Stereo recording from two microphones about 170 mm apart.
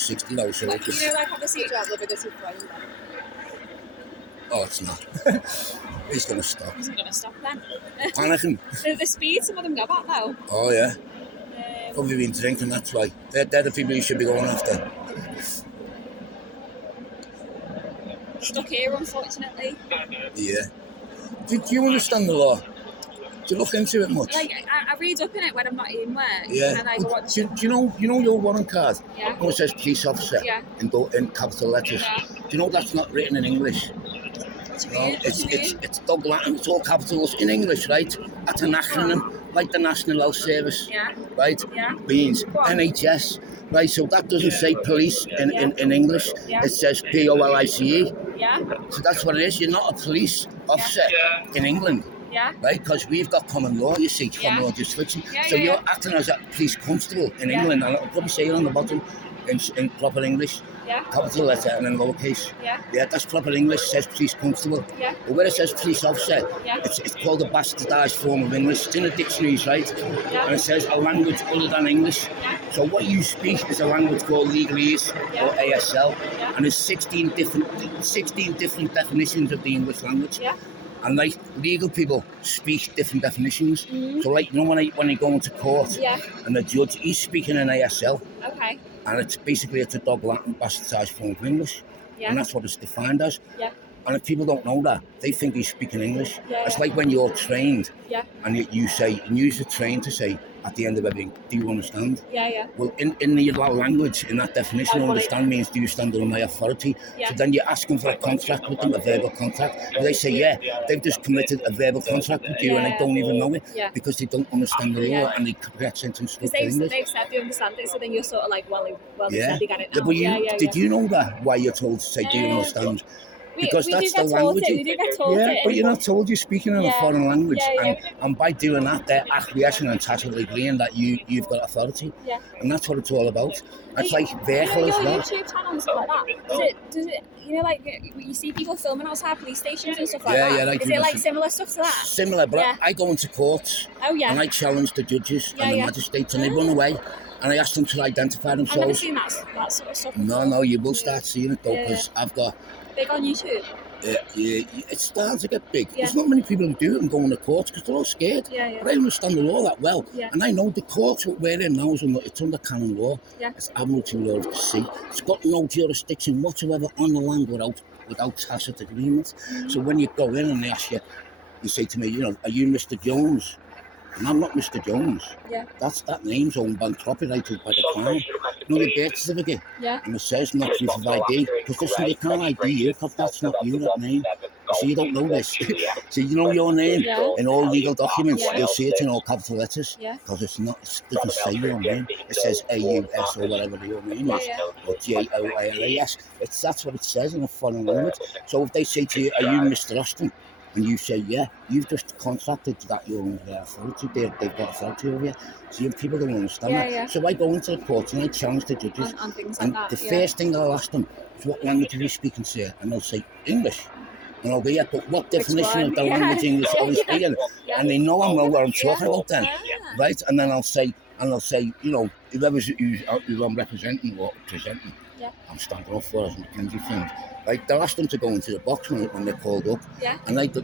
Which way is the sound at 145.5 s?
40° right (ahead or behind).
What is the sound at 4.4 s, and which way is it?
Speech, 75° right (ahead or behind).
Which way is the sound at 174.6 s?
45° right (ahead or behind).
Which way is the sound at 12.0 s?
75° right (ahead or behind).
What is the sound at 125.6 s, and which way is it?
Speech, 70° right (ahead or behind).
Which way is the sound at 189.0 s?
60° right (ahead or behind).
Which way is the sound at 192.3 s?
70° right (ahead or behind).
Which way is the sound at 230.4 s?
25° right (ahead or behind).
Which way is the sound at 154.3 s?
55° right (ahead or behind).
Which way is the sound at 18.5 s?
50° right (ahead or behind).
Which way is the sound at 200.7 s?
45° right (ahead or behind).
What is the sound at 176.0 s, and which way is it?
Speech, 40° right (ahead or behind).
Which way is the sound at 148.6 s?
75° right (ahead or behind).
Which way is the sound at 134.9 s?
35° right (ahead or behind).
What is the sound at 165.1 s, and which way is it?
Speech, 70° right (ahead or behind).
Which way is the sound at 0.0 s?
75° right (ahead or behind).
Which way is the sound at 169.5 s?
90° right.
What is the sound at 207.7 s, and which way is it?
Speech, 55° right (ahead or behind).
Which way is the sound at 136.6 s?
40° right (ahead or behind).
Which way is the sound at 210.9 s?
60° right (ahead or behind).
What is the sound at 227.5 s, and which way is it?
Speech, 55° right (ahead or behind).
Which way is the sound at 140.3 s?
70° right (ahead or behind).